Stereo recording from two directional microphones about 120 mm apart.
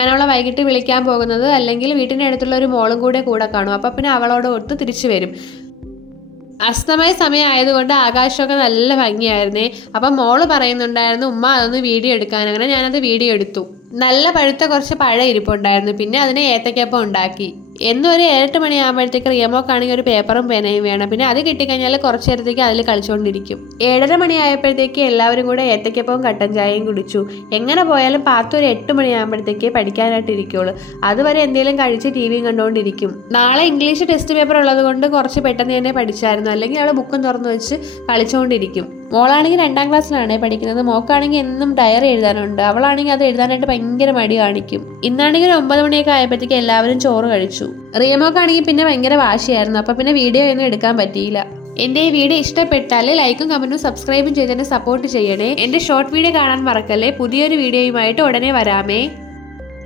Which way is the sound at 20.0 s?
55° left (ahead or behind).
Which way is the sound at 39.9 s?
45° left (ahead or behind).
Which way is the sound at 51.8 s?
50° left (ahead or behind).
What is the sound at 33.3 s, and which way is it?
A woman's voice, 65° left (ahead or behind).